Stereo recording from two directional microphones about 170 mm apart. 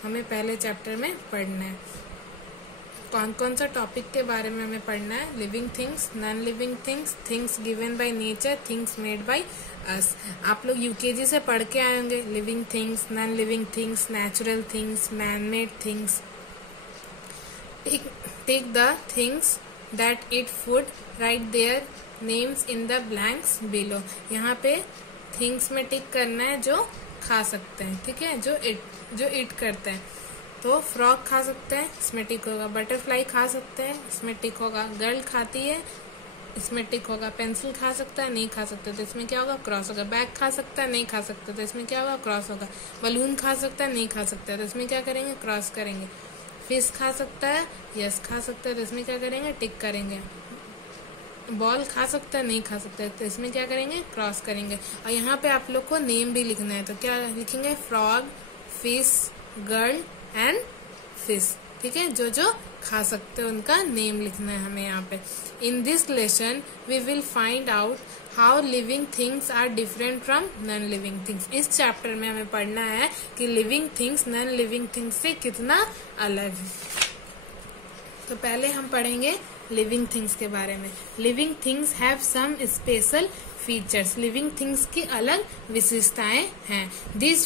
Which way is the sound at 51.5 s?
75° left (ahead or behind).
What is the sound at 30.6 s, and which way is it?
A woman's voice, 65° left (ahead or behind).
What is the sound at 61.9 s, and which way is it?
A woman's voice, 65° left (ahead or behind).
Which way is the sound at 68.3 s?
70° left (ahead or behind).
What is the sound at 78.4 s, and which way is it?
A woman's voice, 70° left (ahead or behind).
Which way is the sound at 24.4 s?
65° left (ahead or behind).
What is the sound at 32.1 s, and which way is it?
A woman's voice, 60° left (ahead or behind).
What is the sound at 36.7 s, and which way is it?
A woman's voice, 70° left (ahead or behind).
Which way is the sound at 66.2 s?
75° left (ahead or behind).